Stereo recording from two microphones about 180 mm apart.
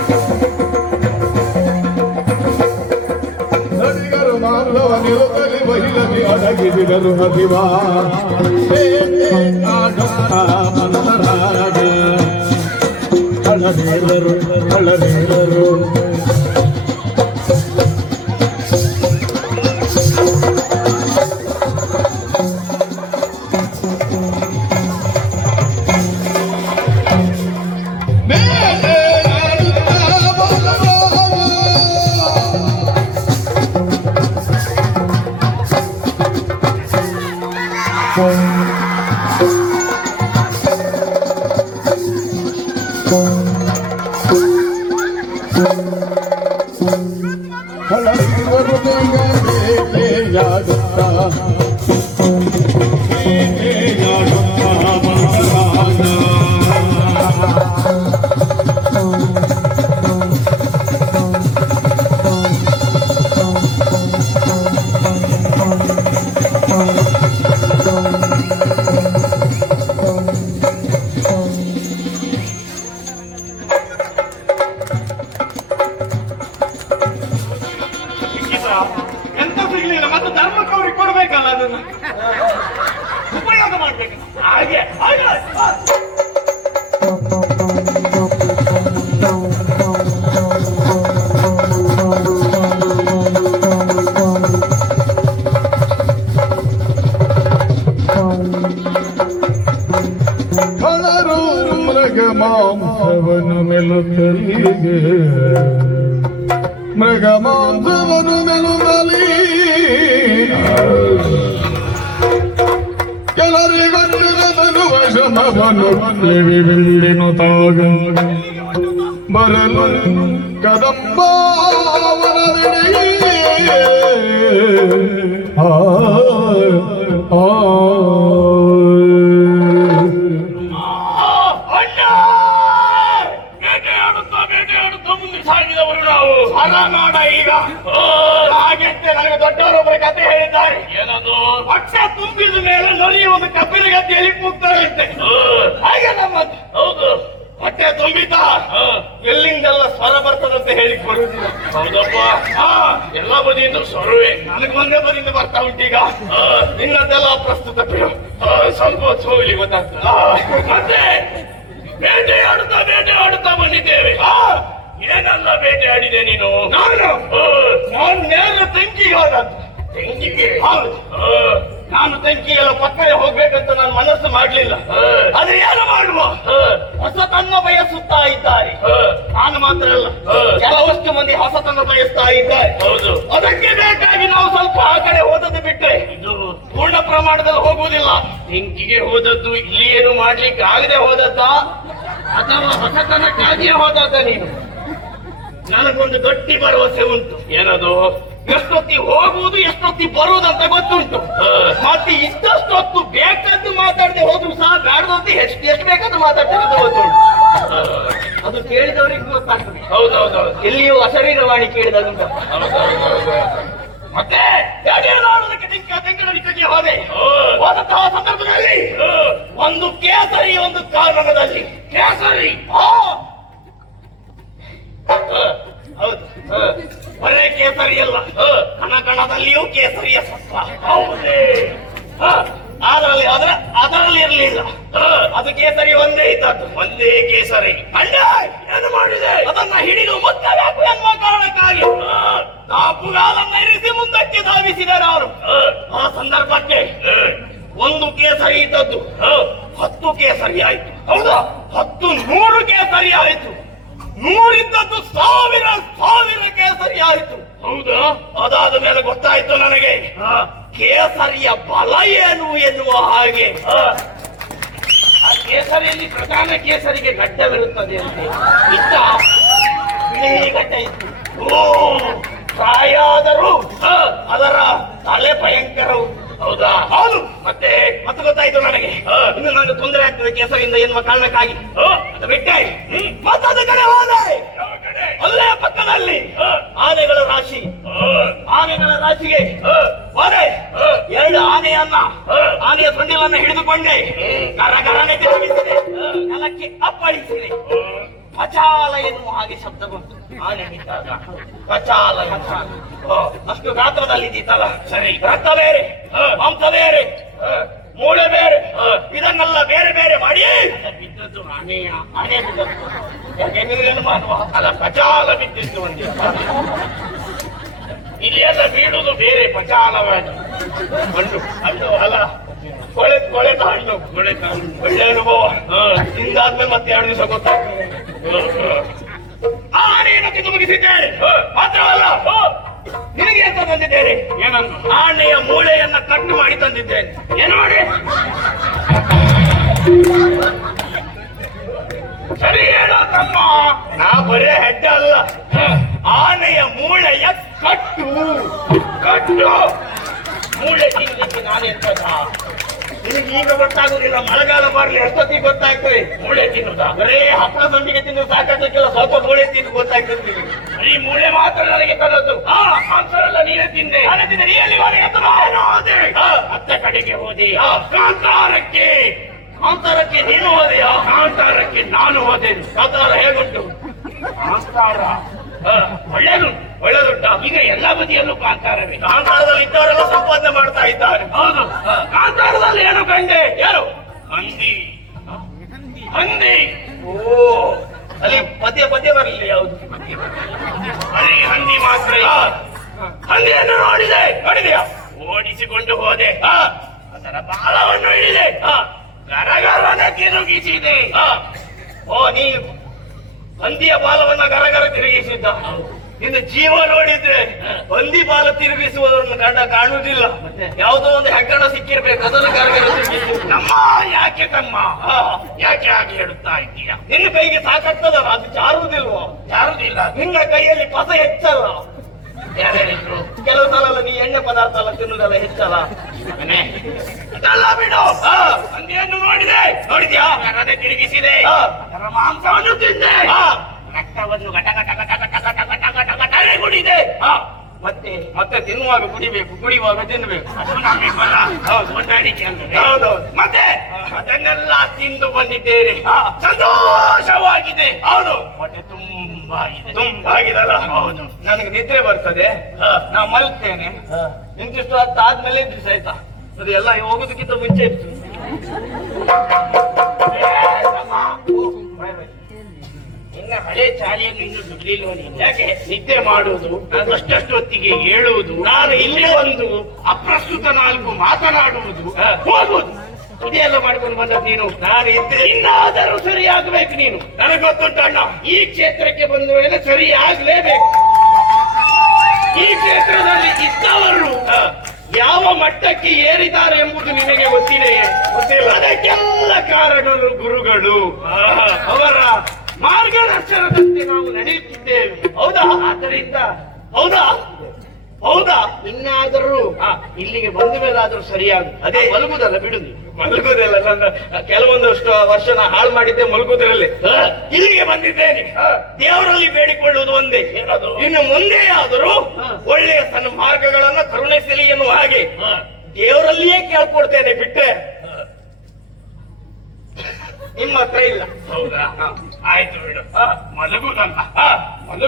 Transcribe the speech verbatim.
ನಡಿಗರು ಮಾನವ ನಿರುತ್ತಲಿ ಬಹಿಲಗಿ ಅಡಗಿದಿಗರು ಹದಿವ ಮನರಾಗ ಕಳನೇರರು ಕಳನೇರರು ಉಪಯೋಗ ಮಾಡ್ಬೇಕು ಹಾಗೆ ಕಳರು ಮೃಗ ಮಾಂಸವನು ಮೆಲುತ್ತಲಿಗೆ ಮೃಗ ಮಾಂಸವನು ಮೆಲುತ್ತಲಿ ಕೆಲರಿಗೊಂದು ವಶಮವನು ಬೆಳ್ಳಿನು ತಾಗ ಬರಲು ಕದಂಬಾವನದೆಡೆಗೆ ಆ ಆ ನಾಡ ಈಗ ಹಾಗೆಂತೆ ನನಗೆ ದೊಡ್ಡವರೊಬ್ಬರ ಕತೆ ಹೇಳಿದ್ದಾರೆ. ಏನದು? ಪಕ್ಷ ತುಂಬಿದ ಮೇಲೆ ನೊರಿ ಒಂದು ಕಬ್ಬಿನ ಗದ್ದೆಯಲ್ಲಿ ಕೂಗ್ತಾರಂತೆ. ಹಾಗೆ ನಮ್ಮದು ಹೌದು. ಹೊಟ್ಟೆ ತುಂಬಿತ ಎಲ್ಲಿಂದೆಲ್ಲ ಸ್ವರ ಬರ್ತದಂತ ಹೇಳಿ ಬರುವುದಿಲ್ಲ. ಹೌದಪ್ಪ, ಎಲ್ಲ ಬದಿಯಿಂದ ಸ್ವರವೇ. ನನಗೆ ಒಂದೇ ಬದಿಯಿಂದ ಬರ್ತಾ ಉಂಟೀಗ. ನಿನ್ನದೆಲ್ಲ ಪ್ರಸ್ತುತ ಸ್ವಲ್ಪ ಹೋಗ್ಲಿ ಗೊತ್ತಾಗ್ತದ. ಮತ್ತೆ ಬೇಟೆ ಆಡುತ್ತಾ ಬೇಟೆ ಆಡುತ್ತಾ ಬಂದಿದ್ದೇವೆ. ಏನೆಲ್ಲ ಬೇಟೆ ಆಡಿದೆ ನೀನು? ನಾನು ನಾನು ನೇರ ತಂಗಿಗೆ ಹೋದದ್ದು. ತಂಗಿಗೆ? ಹೌದು. ನಾನು ತಂಗಿಗೆಲ್ಲ ಪಕ್ಕನೆ ಹೋಗ್ಬೇಕಂತ ನಾನು ಮನಸ್ಸು ಮಾಡ್ಲಿಲ್ಲ. ಆದ್ರೆ ಏನು ಮಾಡುವ, ಹೊಸತನ್ನ ಬಯಸುತ್ತಾ ಇದ್ದಾರೆ. ನಾನು ಮಾತ್ರ ಅಲ್ಲ, ಕೆಲವಷ್ಟು ಮಂದಿ ಹೊಸತನ್ನ ಬಯಸ್ತಾ ಇದ್ದಾರೆ. ಹೌದು. ಅದಕ್ಕೆ ಬೇಕಾಗಿ ನಾವು ಸ್ವಲ್ಪ ಆ ಕಡೆ ಹೋದದ್ದು ಬಿಟ್ಟರೆ ಇದು ಪೂರ್ಣ ಪ್ರಮಾಣದಲ್ಲಿ ಹೋಗುವುದಿಲ್ಲ. ತಂಗಿಗೆ ಹೋದದ್ದು ಇಲ್ಲಿ ಏನು ಮಾಡ್ಲಿಕ್ಕೆ ಆಗದೆ ಹೋದದ್ದ ಅಥವಾ ಹೊಸತನಕ್ಕಾಗಿಯೇ ಹೋದದ್ದ? ನೀನು ನನಗೊಂದು ಗಟ್ಟಿ ಭರವಸೆ ಉಂಟು. ಏನದು? ಎಷ್ಟೊತ್ತಿ ಹೋಗುವುದು ಎಷ್ಟೊತ್ತಿ ಬರುವುದಂತ ಗೊತ್ತುಂಟು. ಮತ್ತೆ ಇದ್ದಷ್ಟೊತ್ತು ಬೇಕಂತ ಮಾತಾಡದೆ ಹೋದ್ರು ಸಹ ಬೇಡದಂತ ಎಷ್ಟು ಎಷ್ಟು ಬೇಕಂತ ಮಾತಾಡ್ತೇನೆ ಗೊತ್ತುಂಟು. ಅದು ಕೇಳಿದವರಿಗೆ ಗೊತ್ತಾಗ್ತದೆ. ಹೌದೌದೌದು. ಎಲ್ಲಿಯೂ ಅಶರೀರವಾಣಿ ಕೇಳಿದಂತ. ಮತ್ತೆ ತೆಂಗಿನಡಿಕೆಗೆ ಹೋದೆ. ಹೋದಂತಹ ಸಂದರ್ಭದಲ್ಲಿ ಒಂದು ಕೇಸರಿ ಒಂದು ಕಾರಣದಲ್ಲಿ ಕೇಸರಿ ಹೌದು ಬರೇ ಕೇಸರಿ ಅಲ್ಲ, ಕಣ ಕಣದಲ್ಲಿಯೂ ಕೇಸರಿಯ ಸಸ್ಯ. ಹೌದೇ? ಅದರಲ್ಲಿ ಅದರ ಅದರಲ್ಲಿ ಇರಲಿಲ್ಲ. ಅದು ಕೇಸರಿ ಒಂದೇ ಇದ್ದದ್ದು. ಒಂದೇ ಕೇಸರಿ. ಏನು ಮಾಡಿದೆ? ಅದನ್ನ ಹಿಡಿದು ಮುತ್ತಬೇಕು ಎನ್ನುವ ಕಾರಣಕ್ಕಾಗಿ ದಾಪುಗಾಲನ್ನ ಇರಿಸಿ ಮುಂದಕ್ಕೆ ಧಾವಿಸಿದರು ಅವರು. ಆ ಸಂದರ್ಭಕ್ಕೆ ಒಂದು ಕೇಸರಿ ಇದ್ದದ್ದು ಹತ್ತು ಕೇಸರಿ ಆಯ್ತು. ಹೌದಾ? ಹತ್ತು ನೂರು ಕೇಸರಿ ಆಯ್ತು. ನೂರಿದ್ದದ್ದು ಸಾವಿರ ಸಾವಿರ ಕೇಸರಿ ಆಯಿತು. ಹೌದಾ? ಅದಾದ ಮೇಲೆ ಗೊತ್ತಾಯ್ತು ನನಗೆ ಕೇಸರಿಯ ಬಲ ಏನು ಎನ್ನುವ ಹಾಗೆ. ಆ ಕೇಸರಿಯಲ್ಲಿ ಪ್ರಧಾನ ಕೇಸರಿಗೆ ಗಡ್ಡವಿರುತ್ತದೆ ಅಂತೆ. ಇತ್ತ ಬಿಳಿ ಗಡ್ಡ ಇತ್ತು. ಓ ಪ್ರಾಯಾದರೂ ಅದರ ತಲೆ ಭಯಂಕರವು. ಹೌದಾ? ಹೌದು. ಮತ್ತೆ ಮತ್ತೆ ಗೊತ್ತಾಯ್ತು ನನಗೆ. ಇನ್ನು ನನಗೆ ತೊಂದರೆ ಆಗ್ತದೆ ಕೇಸರಿಯಿಂದ ಎನ್ನುವ ಕಾರಣಕ್ಕಾಗಿ ಅದು ಬಿಟ್ಟೆ. ಮತ್ತೊಂದು ಕಡೆ ಹೋದೆ. ಅಲ್ಲೇ ಪಕ್ಕದಲ್ಲಿ ಆನೆಗಳ ರಾಶಿ. ಆನೆಗಳ ರಾಶಿಗೆ ಹೋದೆ. ಎರಡು ಆನೆಯನ್ನ ಆನೆಯ ಸೊಂಡಿಲನ್ನ ಹಿಡಿದುಕೊಂಡೆ. ಕರ ಕರನೆ ತಿರುಗಿಸಿದೆ. ನೆಲಕ್ಕೆ ಅಪ್ಪಳಿಸಿದೆ. ಪಚಾಲ ಎನ್ನುವ ಹಾಗೆ ಶಬ್ದ ಬಂತು. ಆನೆ ಬಿದ್ದಾಗ ಪಚಾಲ ಅಷ್ಟು ಗಾತ್ರದಲ್ಲಿದ್ದೀತಲ್ಲ. ಸರಿ, ರಕ್ತ ಬೇರೆ, ಮಾಂಸ ಬೇರೆ, ಮೂಳೆ ಬೇರೆ, ಇದನ್ನೆಲ್ಲ ಬೇರೆ ಬೇರೆ ಮಾಡಿ ಬಿದ್ದದ್ದು ಆನೆಯ ಆನೆ ಬಿದ್ದದ್ದು. ಯಾಕೆ ನೀವೇನು ಮಾಡುವ? ಅಲ್ಲ, ಪಚಾಲ ಬಿದ್ದಿತ್ತು ಒಂದೇ. ಇಲ್ಲಿ ಎಲ್ಲ ಬೀಳುವುದು ಬೇರೆ ಪಚಾಲವಾಗಿ. ಹಣ್ಣು ಹಣ್ಣು ಅಲ್ಲ, ಕೊಳೆತ ಕೊಳೆತ ಹಣ್ಣು. ಕೊಳೆತ ಹಣ್ಣು ಒಳ್ಳೆ ಅನುಭವ. ತಿಂದಾದ್ಮೇಲೆ ಮತ್ತೆ ಎರಡು ದಿವಸ ಗೊತ್ತಾಗ್ತದೆ. ಆನೆಯನ್ನು ತಿಂದು ಮುಗಿಸಿದ್ದೇನೆ. ಮಾತ್ರವಲ್ಲ, ನಿನಗೆ ಅಂತ ತಂದಿದ್ದೇನೆ. ಏನನ್ನು? ಆನೆಯ ಮೂಳೆಯನ್ನ ಕಟ್ಟು ಮಾಡಿ ತಂದಿದ್ದೇನೆ. ಏನು ಮಾಡಿ? ಸರಿ ಹೇಳ ತಮ್ಮ. ನಾ ಬರೇ ಹೆಡ್ಡ ಅಲ್ಲ, ಆನೆಯ ಮೂಳೆಯ ಕಟ್ಟು. ಕಟ್ಟು ಮೂಳೆ ತಿನ್ನಲಿಕ್ಕೆ ನಾನೆಂತದ? ನಿನಗೆ ಈಗ ಗೊತ್ತಾಗುದಿಲ್ಲ. ಮಳೆಗಾಲ ಬರಲಿ ಎಷ್ಟೊತ್ತಿಗೆ ಗೊತ್ತಾಗ್ತದೆ ಮೂಳೆ ತಿನ್ನುದ. ಬರೇ ಹಪ್ಪಳ ಸಂಡಿಗೆ ತಿನ್ನು ಸಾಕಾಗಲಿಕ್ಕೆಲ್ಲ ಸ್ವಲ್ಪ ಮೂಳೆ ತಿನ್ನು ಗೊತ್ತಾಗ್ತದೆ. ಈ ಮೂಳೆ ಮಾತ್ರ ನನಗೆ ತರದ್ದು. ಆ ಮಾಂಸರೆಲ್ಲ ನೀನೇ ತಿಂದೆ. ನಾನೇ ತಿಂದೆ. ನೀ ಎಲ್ಲಿ ಹೋದೆ? ಅತ್ತ ಕಡೆಗೆ ಹೋದೆ. ಕಾಂತಾರಕ್ಕೆ. ಕಾಂತಾರಕ್ಕೆ ನೀನು ಹೋದೆಯಾ? ಕಾಂತಾರಕ್ಕೆ ನಾನು ಹೋದೆ. ಕಾಂತಾರ ಹೇಗುಂಟು? ಕಾಂತಾರ ಒಳ್ಳೇದು ಒಳ್ಳೆದುಂಟ. ಈಗ ಎಲ್ಲ ಬದಿಯಲ್ಲೂ ಕಾಂತಾರವೇ. ಕಾಂತಾರದಲ್ಲಿ ಇದ್ದವರೆಲ್ಲ ಸಂಪಾದನೆ ಮಾಡ್ತಾ ಇದ್ದಾರೆ. ಹೌದು. ಕಾಂತಾರದಲ್ಲಿ ಏನು ಕಂಡೆ? ಯಾರು? ಹಂದಿ. ಹಂದಿ. ಓ, ಅಲ್ಲಿ ಪದ್ಯ ಪದ್ಯ ಬರಲಿಲ್ಲ. ಯಾವುದು ಅಲ್ಲಿ? ಹಂದಿ ಮಾತ್ರ. ಹಂದಿಯನ್ನು ನೋಡಿದೆ. ನೋಡಿದೆಯಾ? ಓಡಿಸಿಕೊಂಡು ಹೋದೆ. ಅದರ ಬಾಲವನ್ನು ಹಿಡಿದೆ. ಗರಗರನೆ ತಿರುಗಿಸಿದೆ. ಓ, ನೀ ಹಂದಿಯ ಬಾಲವನ್ನ ಗರಗರ ತಿರುಗಿಸಿದ್ದ. ಇನ್ನು ಜೀವ ನೋಡಿದ್ರೆ ಹಂದಿ ಬಾಲ ತಿರುಗಿಸುವುದನ್ನು ಕಂಡ ಕಾಣುವುದಿಲ್ಲ. ಯಾವುದೋ ಒಂದು ಹೆಗ್ಗಣ ಸಿಕ್ಕಿರ್ಬೇಕು, ಅದನ್ನು ಗರಗರ ತಿರುಗಿಸಿ. ನಮ್ಮ ಯಾಕೆ ತಮ್ಮ ಯಾಕೆ ಹಾಗೆ ಹೇಳುತ್ತಾ ಇದ್ದೀಯ? ನಿನ್ನ ಕೈಗೆ ಸಾಕಾಗ್ತದಲ್ಲ, ಅದು ಜಾರುವುದಿಲ್ವೋ? ಜಾರುವುದಿಲ್ಲ. ನಿನ್ನ ಕೈಯಲ್ಲಿ ಪಸ ಹೆಚ್ಚಲ್ಲ. ಯಾರ್ಯಾರಿದ್ರು? ಕೆಲವು ಸಲ ನೀ ಎಣ್ಣೆ ಪದಾರ್ಥ ಎಲ್ಲ ತಿನ್ನುವುದೆಲ್ಲ ಹೆಚ್ಚಲ್ಲ. ಅದೆಲ್ಲ ಬಿಡು. ಹಂದಿಯನ್ನು ನೋಡಿದೆ. ನೋಡಿದ್ಯಾ? ಗರಗರ ತಿರುಗಿಸಿದೆ. ಅದರ ಮಾಂಸವನ್ನು ತಿಂದೆ. ರಕ್ತವನ್ನು ಘಟ ಘಟ ಘಟ ಘಟ ಘಟ ಘಟ ಘಟ ಘಟನೆ ಕುಡಿದೆ. ಮತ್ತೆ ಮತ್ತೆ ತಿನ್ನುವಾಗ ಕುಡಿಬೇಕು, ಕುಡಿಯುವಾಗ ತಿನ್ಬೇಕು. ಅದು ನಮಗೆ ಬರ ಹೊಂದಾಣಿಕೆ ಅಂದ್ರೆ. ಹೌದು. ಮತ್ತೆ ಅದನ್ನೆಲ್ಲ ತಿಂದು ಬಂದಿದ್ದೇನೆ. ಸಂತೋಷವಾಗಿದೆ. ಹೌದು. ಹೊಟ್ಟೆ ತುಂಬಾ ಇದೆ. ತುಂಬಾ ಆಗಿದಲ್ಲ? ಹೌದು. ನನಗೆ ನಿದ್ರೆ ಬರ್ತದೆ. ನಾ ಮಲಗ್ತೇನೆ. ಇಂತಿಷ್ಟು ಹೊತ್ತು ಆದ್ಮೇಲೆ ದಿವಸ ಆಯ್ತಾ? ಅದು ಎಲ್ಲ ಹೋಗೋದಕ್ಕಿಂತ ಮುಂಚೆ ಇತ್ತು. ಇನ್ನ ಹಳೆ ಚಾಳಿಯನ್ನು ಇನ್ನು ದುಡ್ಡಿಲ್ವ? ಯಾಕೆ? ನಿದ್ದೆ ಮಾಡುವುದು, ಅಷ್ಟಷ್ಟು ಹೊತ್ತಿಗೆ ಹೇಳುವುದು, ನಾನು ಇಲ್ಲೇ ಒಂದು ಅಪ್ರಸ್ತುತ ನಾಲ್ಕು ಮಾತನಾಡುವುದು, ಹೋಗುವುದು, ಇದೆಲ್ಲ ಮಾಡ್ಕೊಂಡು ಬಂದದ್ದು ನೀನು. ನಾನು ಇದ್ದರೆ ಇನ್ನಾದರೂ ಸರಿಯಾಗಬೇಕು ನೀನು. ನನಗೆ ಗೊತ್ತುಂಟು ಅಣ್ಣ, ಈ ಕ್ಷೇತ್ರಕ್ಕೆ ಬಂದ ಮೇಲೆ ಸರಿ ಆಗ್ಲೇಬೇಕು. ಈ ಕ್ಷೇತ್ರದಲ್ಲಿ ಇದ್ದವರು ಯಾವ ಮಟ್ಟಕ್ಕೆ ಏರಿದ್ದಾರೆ ಎಂಬುದು ನಿನಗೆ ಗೊತ್ತಿದೆಯೇ? ಅದಕ್ಕೆಲ್ಲ ಕಾರಣರು ಗುರುಗಳು. ಅವರ ಮಾರ್ಗದರ್ಶನದಂತೆ ನಾವು ನಡೆಯುತ್ತಿದ್ದೇವೆ. ಹೌದಾ? ಆದ್ದರಿಂದ ಹೌದಾ ಹೌದಾ ಇನ್ನಾದರೂ ಇಲ್ಲಿಗೆ ಬಂದ ಮೇಲಾದ್ರೂ ಸರಿಯಾಗಿ ಅದೇ ಮಲಗುದಲ್ಲ ಬಿಡುದು. ಮಲಗುದಲ್ಲ, ನನ್ನ ಕೆಲವೊಂದಷ್ಟು ವರ್ಷನ ಹಾಳು ಮಾಡಿದ್ದೆ ಮಲಗುದರಲ್ಲಿ. ಇಲ್ಲಿಗೆ ಬಂದಿದ್ದೇನೆ. ದೇವರಲ್ಲಿ ಬೇಡಿಕೊಳ್ಳುವುದು ಒಂದೇ, ಇನ್ನು ಮುಂದೆ ಆದರೂ ಒಳ್ಳೆಯ ಸಣ್ಣ ಮಾರ್ಗಗಳನ್ನ ಕರುಣಿಸಲಿ ಎನ್ನುವ ಹಾಗೆ ದೇವರಲ್ಲಿಯೇ ಕೇಳ್ಕೊಡ್ತೇನೆ. ಬಿಟ್ಟೆ ನಿಮ್ಮ ಹತ್ರ ಇಲ್ಲ. ಹೌದಾ? ಆಯ್ತು ಬಿಡು. ಮಲಗುದಲ್ಲ, ಮಲಗು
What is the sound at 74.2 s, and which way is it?
Music, 35° left (ahead or behind).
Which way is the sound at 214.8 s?
30° left (ahead or behind).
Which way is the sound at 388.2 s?
30° left (ahead or behind).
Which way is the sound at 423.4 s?
30° left (ahead or behind).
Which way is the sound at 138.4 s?
30° left (ahead or behind).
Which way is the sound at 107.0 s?
25° left (ahead or behind).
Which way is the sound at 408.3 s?
30° left (ahead or behind).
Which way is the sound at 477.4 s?
30° left (ahead or behind).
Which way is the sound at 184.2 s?
30° left (ahead or behind).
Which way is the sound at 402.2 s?
30° left (ahead or behind).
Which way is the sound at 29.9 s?
90° left.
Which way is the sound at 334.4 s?
30° left (ahead or behind).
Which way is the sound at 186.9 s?
30° left (ahead or behind).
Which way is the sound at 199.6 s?
30° left (ahead or behind).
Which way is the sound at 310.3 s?
30° left (ahead or behind).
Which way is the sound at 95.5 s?
30° left (ahead or behind).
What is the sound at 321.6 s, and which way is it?
Speech, 30° left (ahead or behind).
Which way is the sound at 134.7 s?
30° left (ahead or behind).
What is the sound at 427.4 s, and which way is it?
A man's voice, 30° left (ahead or behind).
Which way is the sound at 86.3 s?
25° left (ahead or behind).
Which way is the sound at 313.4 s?
30° left (ahead or behind).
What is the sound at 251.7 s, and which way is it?
A woman's voice, 30° left (ahead or behind).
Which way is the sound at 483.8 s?
30° left (ahead or behind).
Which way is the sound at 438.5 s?
30° left (ahead or behind).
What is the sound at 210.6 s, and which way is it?
A man's voice, 30° left (ahead or behind).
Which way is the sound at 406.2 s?
30° left (ahead or behind).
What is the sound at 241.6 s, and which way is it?
Music, 30° left (ahead or behind).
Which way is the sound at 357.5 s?
30° left (ahead or behind).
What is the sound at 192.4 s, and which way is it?
Speech, 30° left (ahead or behind).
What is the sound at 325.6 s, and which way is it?
Music, 30° left (ahead or behind).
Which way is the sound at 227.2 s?
30° left (ahead or behind).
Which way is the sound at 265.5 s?
30° left (ahead or behind).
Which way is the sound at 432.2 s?
30° left (ahead or behind).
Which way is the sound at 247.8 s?
30° left (ahead or behind).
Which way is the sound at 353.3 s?
30° left (ahead or behind).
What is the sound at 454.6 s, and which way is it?
A man's voice, 30° left (ahead or behind).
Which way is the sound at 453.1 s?
30° left (ahead or behind).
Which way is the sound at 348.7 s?
30° left (ahead or behind).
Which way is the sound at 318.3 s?
30° left (ahead or behind).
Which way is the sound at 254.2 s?
30° left (ahead or behind).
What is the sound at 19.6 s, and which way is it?
Music, 25° left (ahead or behind).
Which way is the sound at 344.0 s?
30° left (ahead or behind).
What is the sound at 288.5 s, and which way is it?
Music, 30° left (ahead or behind).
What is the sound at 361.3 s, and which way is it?
A man's voice, 30° left (ahead or behind).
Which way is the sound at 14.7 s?
25° left (ahead or behind).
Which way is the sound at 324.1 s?
30° left (ahead or behind).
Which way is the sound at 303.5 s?
30° left (ahead or behind).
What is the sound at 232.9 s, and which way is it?
A man's voice, 30° left (ahead or behind).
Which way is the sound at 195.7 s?
30° left (ahead or behind).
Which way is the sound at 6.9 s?
35° left (ahead or behind).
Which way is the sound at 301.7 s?
30° left (ahead or behind).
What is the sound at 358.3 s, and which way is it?
Speech, 30° left (ahead or behind).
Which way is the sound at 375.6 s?
30° left (ahead or behind).